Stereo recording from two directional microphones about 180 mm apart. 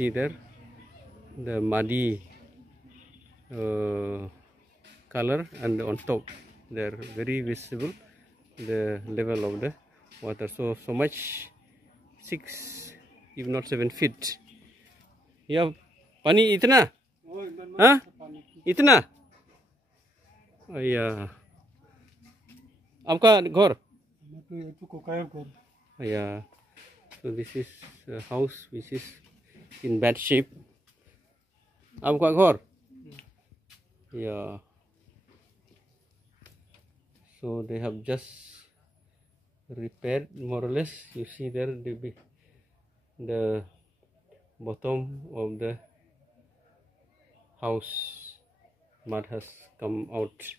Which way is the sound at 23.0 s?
20° right (ahead or behind).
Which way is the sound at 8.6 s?
5° right (ahead or behind).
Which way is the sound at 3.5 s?
10° right (ahead or behind).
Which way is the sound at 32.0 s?
10° right (ahead or behind).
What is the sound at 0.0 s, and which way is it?
Speech, 10° right (ahead or behind).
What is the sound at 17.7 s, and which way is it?
Speech, 15° right (ahead or behind).